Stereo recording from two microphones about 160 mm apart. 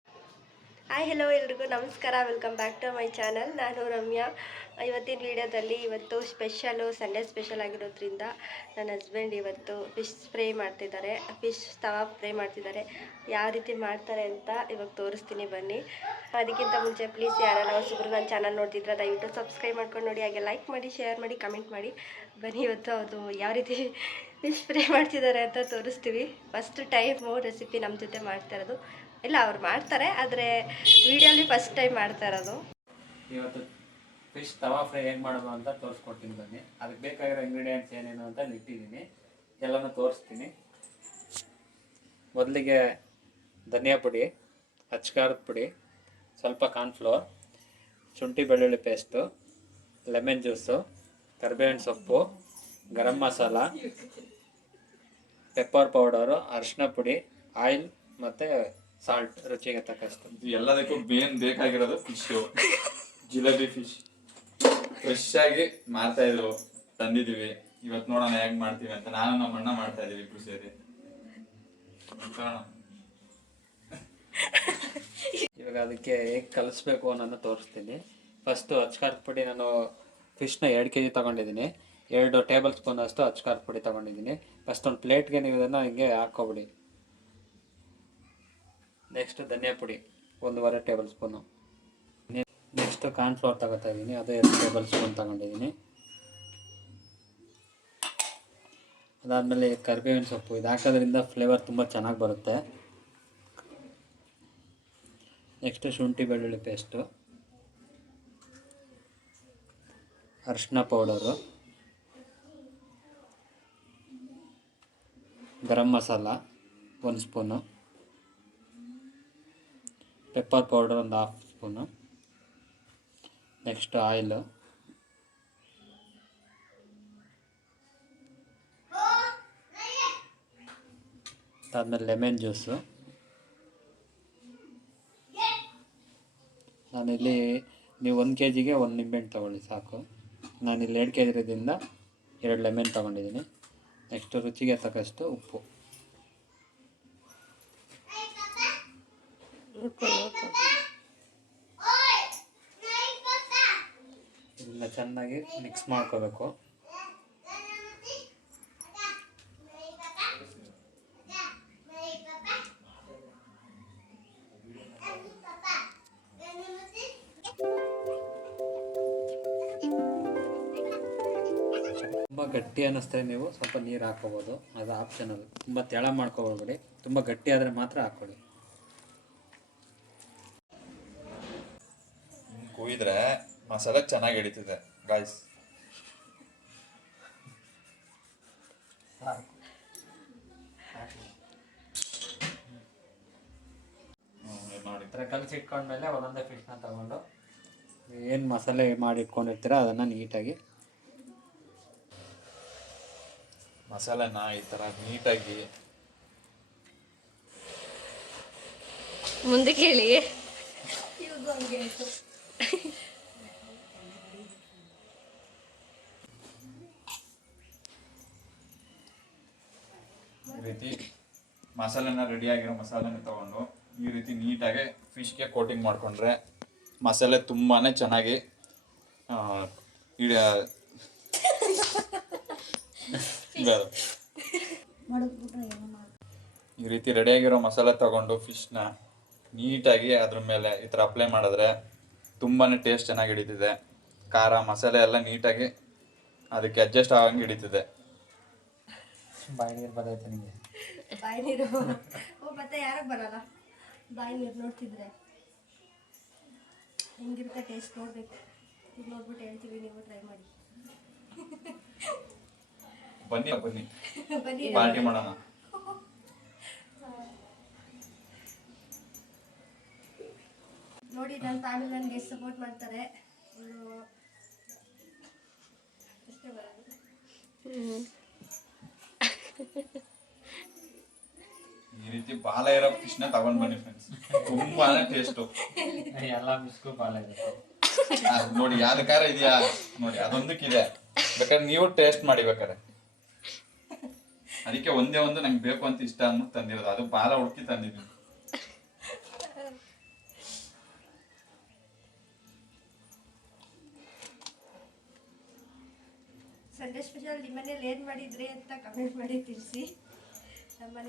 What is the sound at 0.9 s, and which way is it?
A woman's voice, centre (ahead or behind).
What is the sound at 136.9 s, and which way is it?
Speech, 45° right (ahead or behind).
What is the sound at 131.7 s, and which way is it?
Speech, 20° right (ahead or behind).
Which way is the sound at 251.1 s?
5° right (ahead or behind).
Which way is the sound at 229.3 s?
40° right (ahead or behind).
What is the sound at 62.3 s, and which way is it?
Speech, 10° right (ahead or behind).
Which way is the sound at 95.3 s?
35° right (ahead or behind).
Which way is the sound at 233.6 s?
45° right (ahead or behind).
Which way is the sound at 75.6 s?
70° right (ahead or behind).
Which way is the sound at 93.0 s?
50° right (ahead or behind).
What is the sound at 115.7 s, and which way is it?
Speech, 40° right (ahead or behind).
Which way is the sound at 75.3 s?
45° right (ahead or behind).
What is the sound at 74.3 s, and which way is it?
Chuckle, 5° right (ahead or behind).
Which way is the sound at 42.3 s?
65° right (ahead or behind).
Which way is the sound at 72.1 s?
15° right (ahead or behind).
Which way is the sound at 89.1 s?
60° right (ahead or behind).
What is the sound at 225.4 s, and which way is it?
Speech, 35° right (ahead or behind).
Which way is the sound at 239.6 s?
40° right (ahead or behind).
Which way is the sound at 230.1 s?
40° right (ahead or behind).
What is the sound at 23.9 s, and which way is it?
Speech, 5° right (ahead or behind).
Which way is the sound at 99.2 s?
45° right (ahead or behind).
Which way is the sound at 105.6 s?
50° right (ahead or behind).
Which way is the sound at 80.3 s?
45° right (ahead or behind).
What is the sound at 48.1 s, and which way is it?
Speech, 45° right (ahead or behind).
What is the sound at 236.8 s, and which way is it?
Speech, 40° right (ahead or behind).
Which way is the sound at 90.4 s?
45° right (ahead or behind).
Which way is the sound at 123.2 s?
50° right (ahead or behind).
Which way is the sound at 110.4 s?
25° right (ahead or behind).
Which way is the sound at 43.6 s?
45° right (ahead or behind).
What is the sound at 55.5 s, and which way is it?
Speech, 45° right (ahead or behind).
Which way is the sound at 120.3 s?
55° right (ahead or behind).